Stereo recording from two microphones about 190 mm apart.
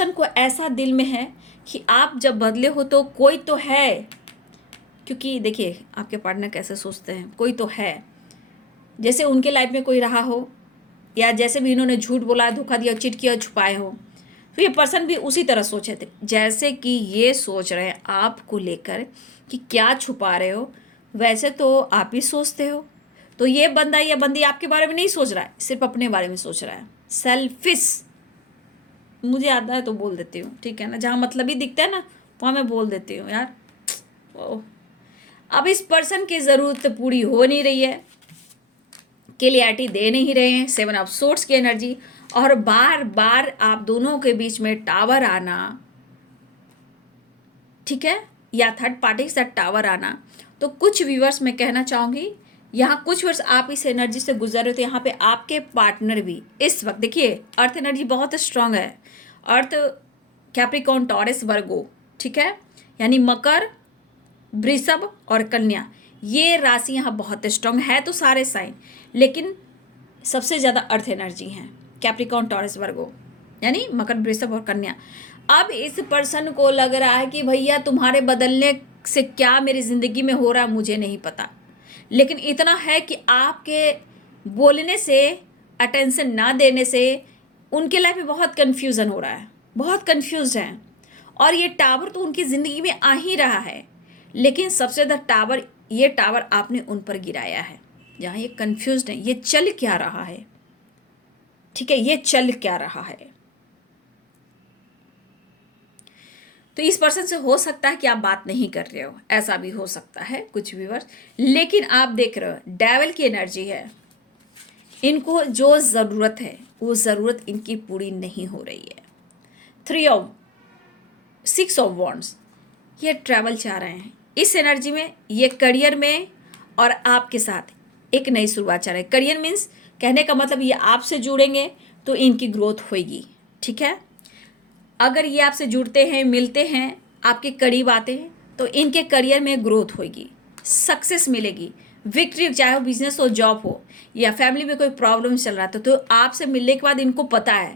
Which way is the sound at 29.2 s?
35° left (ahead or behind).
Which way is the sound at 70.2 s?
35° left (ahead or behind).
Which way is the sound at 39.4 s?
40° left (ahead or behind).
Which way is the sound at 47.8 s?
45° left (ahead or behind).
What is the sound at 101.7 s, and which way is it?
A woman's voice, 35° left (ahead or behind).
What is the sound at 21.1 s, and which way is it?
A woman's voice, 40° left (ahead or behind).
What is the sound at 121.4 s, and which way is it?
Speech, 40° left (ahead or behind).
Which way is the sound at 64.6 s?
50° left (ahead or behind).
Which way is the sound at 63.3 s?
45° left (ahead or behind).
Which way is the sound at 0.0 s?
35° left (ahead or behind).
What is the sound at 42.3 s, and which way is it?
A woman's voice, 50° left (ahead or behind).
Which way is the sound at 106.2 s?
45° left (ahead or behind).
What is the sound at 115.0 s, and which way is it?
A woman's voice, 40° left (ahead or behind).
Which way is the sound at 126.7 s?
45° left (ahead or behind).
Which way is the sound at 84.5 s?
45° left (ahead or behind).